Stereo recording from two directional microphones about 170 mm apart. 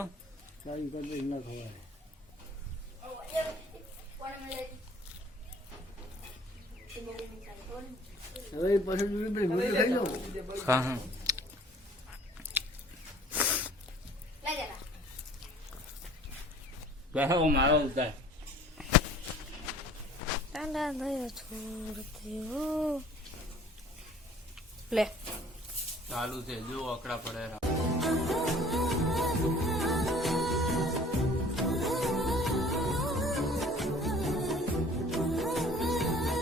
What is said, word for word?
હા હા બેહો મારો ઉતાર ટાંડા દયો છોડતી હો લે ચાલુ છે જો અકડા પડે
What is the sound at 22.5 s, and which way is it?
Speech, centre (ahead or behind).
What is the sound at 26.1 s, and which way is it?
Music, centre (ahead or behind).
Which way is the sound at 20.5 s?
Centre (ahead or behind).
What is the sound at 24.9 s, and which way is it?
Speech, centre (ahead or behind).